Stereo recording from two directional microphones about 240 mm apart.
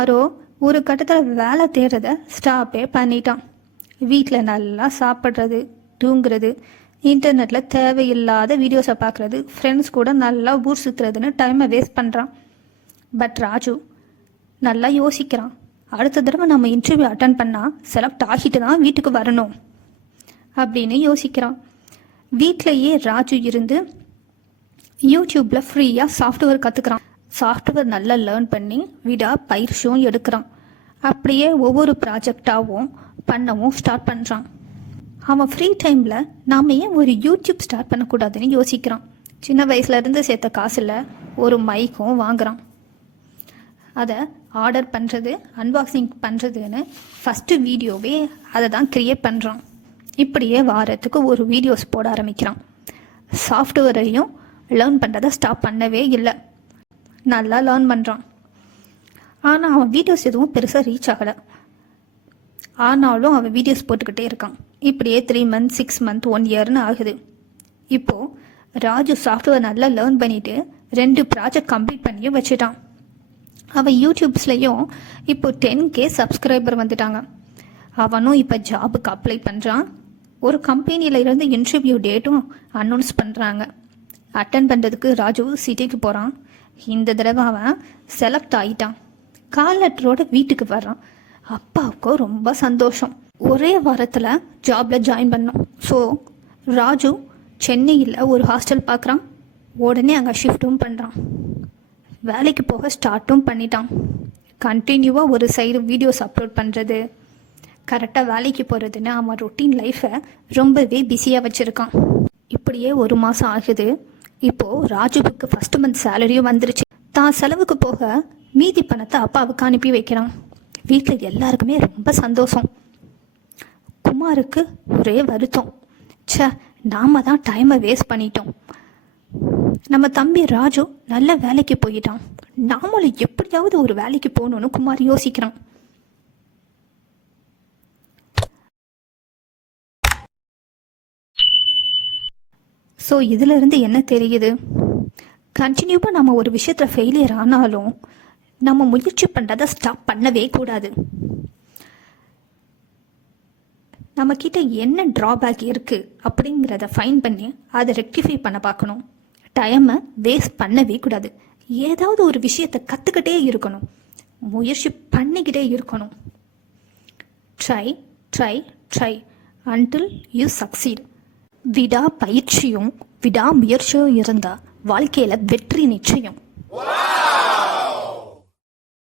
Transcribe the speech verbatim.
யாரோ ஒரு கட்டத்தில் வேலை தேடுறத ஸ்டாப்பே பண்ணிட்டான். வீட்டில் நல்லா சாப்பிட்றது, தூங்குறது, இன்டர்நெட்டில் தேவையில்லாத வீடியோஸை பார்க்குறது, ஃப்ரெண்ட்ஸ் கூட நல்லா ஊர் சுற்றுறதுன்னு டைமை வேஸ்ட் பண்ணுறான். பட் ராஜு நல்லா யோசிக்கிறான். அடுத்த தடவை நம்ம இன்டர்வியூ அட்டன் பண்ணால் செலக்ட் ஆகிட்டு தான் வீட்டுக்கு வரணும் அப்படின்னு யோசிக்கிறான். வீட்டிலையே ராஜு இருந்து யூடியூப்பில் ஃப்ரீயாக சாஃப்ட்வேர் கற்றுக்கிறான். சாஃப்ட்வேர் நல்லா லேர்ன் பண்ணி விடா பயிற்சியும் எடுக்கிறான். அப்படியே ஒவ்வொரு ப்ராஜெக்டாகவும் பண்ணவும் ஸ்டார்ட் பண்ணுறான். அவன் ஃப்ரீ டைமில் நாம் ஏன் ஒரு யூடியூப் ஸ்டார்ட் பண்ணக்கூடாதுன்னு யோசிக்கிறான். சின்ன வயசுலேருந்து சேர்த்த காசில் ஒரு மைக்கும் வாங்குகிறான். அதை ஆர்டர் பண்ணுறது, அன்பாக்சிங் பண்ணுறதுன்னு ஃபஸ்ட்டு வீடியோவே அதை தான் க்ரியேட் பண்ணுறான். இப்படியே வாரத்துக்கு ஒரு வீடியோஸ் போட ஆரம்பிக்கிறான். சாஃப்ட்வேரையும் லேர்ன் பண்ணுறதை ஸ்டாப் பண்ணவே இல்லை. நல்லா லேர்ன் பண்ணுறான். ஆனால் அவன் வீடியோஸ் எதுவும் பெருசாக ரீச் ஆகலை. ஆனாலும் அவன் வீடியோஸ் போட்டுக்கிட்டே இருக்கான். இப்படியே three month six month one இயர்னு ஆகுது. இப்போது ராஜு சாஃப்ட்வேர் நல்லா லேர்ன் பண்ணிவிட்டு ரெண்டு ப்ராஜெக்ட் கம்ப்ளீட் பண்ணியும் வச்சுட்டான். அவன் யூடியூப்ஸ்லேயும் இப்போ டென் கே சப்ஸ்கிரைபர் வந்துட்டாங்க. அவனும் இப்போ ஜாபுக்கு அப்ளை பண்ணுறான். ஒரு கம்பெனியில் இருந்து இன்டர்வியூ டேட்டும் அனௌன்ஸ் பண்ணுறாங்க. அட்டன் பண்ணுறதுக்கு ராஜு சிட்டிக்கு போகிறான். இந்த தடவை அவன் செலக்ட் ஆகிட்டான். கால் லெட்டரோட வீட்டுக்கு வர்றான். அப்பாவுக்கும் ரொம்ப சந்தோஷம். ஒரே வாரத்தில் ஜாபில் ஜாயின் பண்ணோம். ஸோ ராஜு சென்னையில் ஒரு ஹாஸ்டல் பார்க்குறான். உடனே அங்கே ஷிஃப்ட்டும் பண்ணுறான். வேலைக்கு போக ஸ்டார்ட்டும் பண்ணிட்டான். கண்டினியூவாக ஒரு சைடு வீடியோஸ் அப்லோட் பண்ணுறது, கரெக்டாக வேலைக்கு போகிறதுன்னு அவன் ரொட்டீன் லைஃப்பை ரொம்பவே பிஸியாக வச்சுருக்கான். இப்படியே ஒரு மாதம் ஆகுது. இப்போது ராஜுவுக்கு ஃபஸ்ட் மந்த் சேலரியும் வந்துருச்சு. தான் செலவுக்கு போக மீதி பணத்தை அப்பாவுக்கு அனுப்பி வைக்கிறான். வீட்டில் எல்லாருக்குமே ரொம்ப சந்தோஷம். குமாருக்கு ஒரே வருத்தம். சே, நாம தான் டைமை வேஸ்ட் பண்ணிட்டோம். நம்ம தம்பி ராஜு நல்ல வேலைக்கு போயிட்டான். நாமளும் எப்படியாவது ஒரு வேலைக்கு போகணுன்னு குமார் யோசிக்கிறான். ஸோ இதிலிருந்து என்ன தெரியுது? கண்டினியூவாக நம்ம ஒரு விஷயத்தில் ஃபெயிலியர் ஆனாலும் நம்ம முயற்சி பண்ணுறதை ஸ்டாப் பண்ணவே கூடாது. நம்மக்கிட்ட என்ன ட்ராபேக் இருக்குது அப்படிங்கிறத ஃபைன் பண்ணி அதை ரெக்டிஃபை பண்ண பார்க்கணும். டைமை வேஸ்ட் பண்ணவே கூடாது. ஏதாவது ஒரு விஷயத்தை கற்றுக்கிட்டே இருக்கணும். முயற்சி பண்ணிக்கிட்டே இருக்கணும். Try try try until you succeed. விடா பயிற்சியும் விடா முயற்சியும் இருந்தால் வாழ்க்கையில் வெற்றி நிச்சயம்.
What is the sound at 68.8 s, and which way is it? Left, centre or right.
A woman's voice, right.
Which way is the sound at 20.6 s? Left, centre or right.
Right.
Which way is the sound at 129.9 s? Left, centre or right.
Right.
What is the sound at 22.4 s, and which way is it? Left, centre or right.
Speech, right.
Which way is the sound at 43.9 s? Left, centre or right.
Right.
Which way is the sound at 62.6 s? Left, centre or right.
Right.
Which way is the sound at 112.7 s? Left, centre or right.
Right.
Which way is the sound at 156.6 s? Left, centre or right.
Right.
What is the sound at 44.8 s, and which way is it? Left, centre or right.
A woman's voice, right.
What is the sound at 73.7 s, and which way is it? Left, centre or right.
A woman's voice, right.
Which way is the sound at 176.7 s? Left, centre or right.
Centre.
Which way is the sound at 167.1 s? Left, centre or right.
Right.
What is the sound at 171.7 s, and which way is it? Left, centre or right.
A woman's voice, right.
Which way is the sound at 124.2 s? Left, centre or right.
Right.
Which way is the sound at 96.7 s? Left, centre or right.
Right.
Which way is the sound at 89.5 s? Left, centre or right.
Right.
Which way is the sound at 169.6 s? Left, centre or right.
Right.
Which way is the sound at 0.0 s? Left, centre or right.
Right.